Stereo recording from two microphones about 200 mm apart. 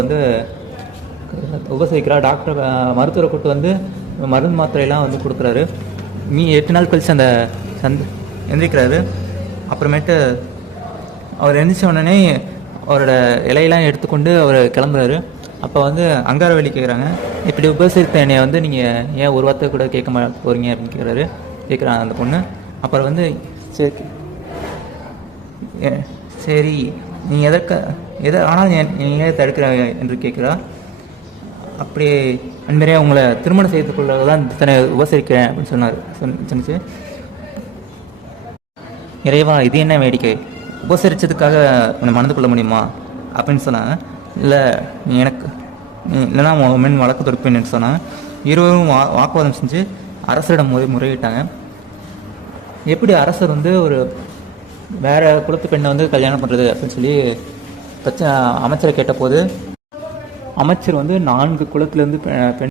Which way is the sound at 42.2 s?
65° right (ahead or behind).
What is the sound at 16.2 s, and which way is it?
A man's voice, 65° right (ahead or behind).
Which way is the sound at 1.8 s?
35° right (ahead or behind).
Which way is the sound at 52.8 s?
50° right (ahead or behind).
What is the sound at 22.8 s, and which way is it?
A man's voice, 60° right (ahead or behind).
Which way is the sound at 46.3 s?
60° right (ahead or behind).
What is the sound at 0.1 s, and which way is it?
Speech, 50° right (ahead or behind).